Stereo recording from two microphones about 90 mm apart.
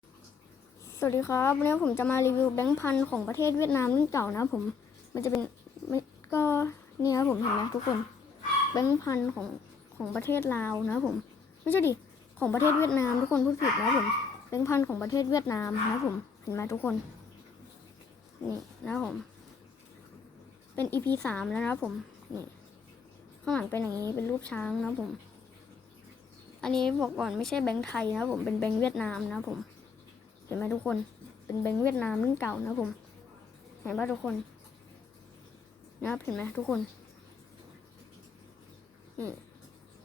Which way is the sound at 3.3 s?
30° left (ahead or behind).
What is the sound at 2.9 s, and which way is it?
Speech, 15° left (ahead or behind).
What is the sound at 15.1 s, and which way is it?
Speech, 40° left (ahead or behind).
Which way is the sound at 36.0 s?
15° left (ahead or behind).